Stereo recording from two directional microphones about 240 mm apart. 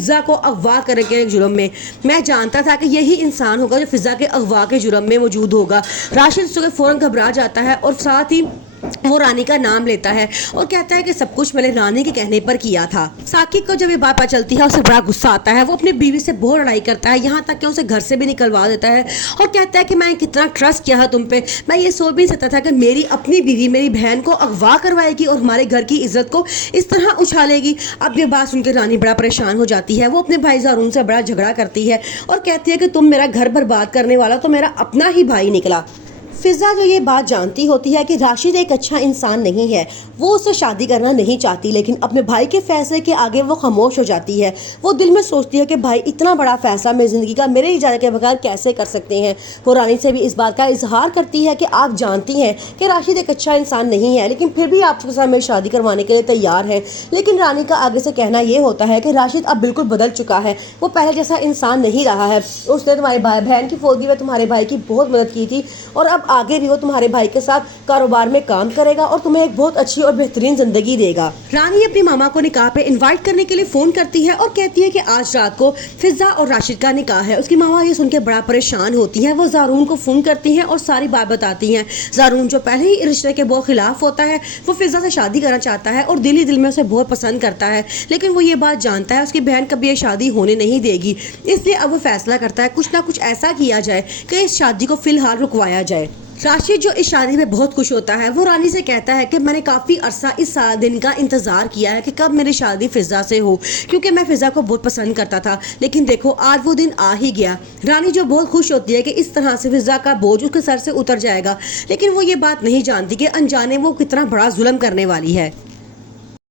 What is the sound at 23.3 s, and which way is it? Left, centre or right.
A woman's voice, left.